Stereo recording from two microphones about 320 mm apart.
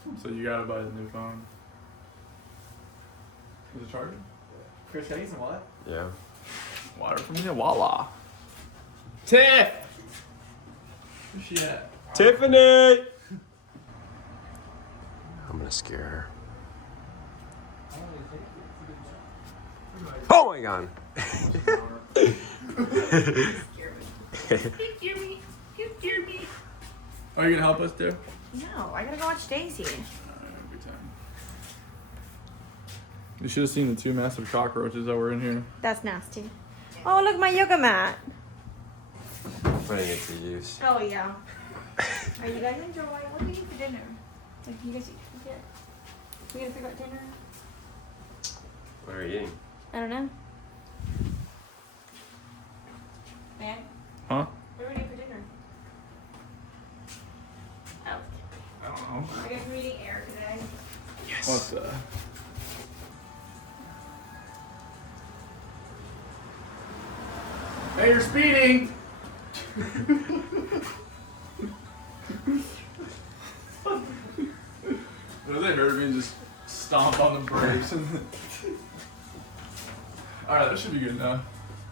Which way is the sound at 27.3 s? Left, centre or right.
Right.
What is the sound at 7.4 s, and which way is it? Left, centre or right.
Speech, centre.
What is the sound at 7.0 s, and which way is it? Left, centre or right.
Speech, left.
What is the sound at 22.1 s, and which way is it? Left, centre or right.
Cough, centre.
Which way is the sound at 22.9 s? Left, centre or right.
Centre.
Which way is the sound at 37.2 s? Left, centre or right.
Centre.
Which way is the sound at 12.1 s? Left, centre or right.
Centre.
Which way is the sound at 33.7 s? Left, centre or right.
Centre.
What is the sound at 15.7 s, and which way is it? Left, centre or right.
Speech, centre.